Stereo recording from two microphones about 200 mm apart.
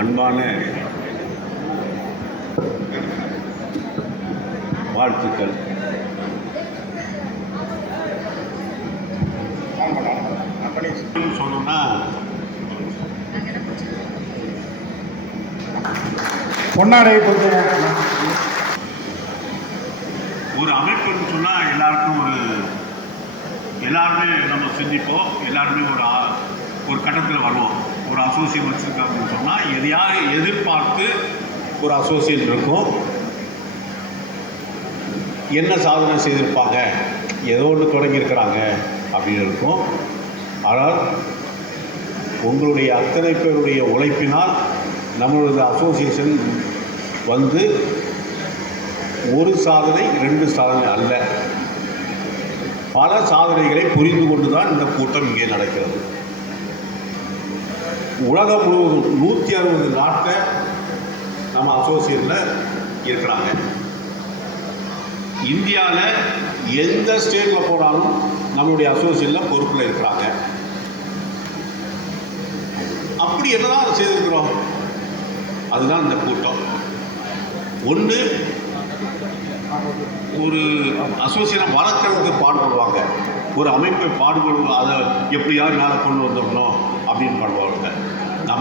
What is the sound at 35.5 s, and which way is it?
A man's voice, 50° right (ahead or behind).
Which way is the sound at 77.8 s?
55° right (ahead or behind).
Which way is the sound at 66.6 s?
60° right (ahead or behind).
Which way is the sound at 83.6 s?
50° right (ahead or behind).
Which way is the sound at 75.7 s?
55° right (ahead or behind).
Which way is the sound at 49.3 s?
50° right (ahead or behind).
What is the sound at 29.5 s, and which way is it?
A man's voice, 50° right (ahead or behind).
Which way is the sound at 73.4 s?
55° right (ahead or behind).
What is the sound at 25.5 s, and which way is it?
A man's voice, 50° right (ahead or behind).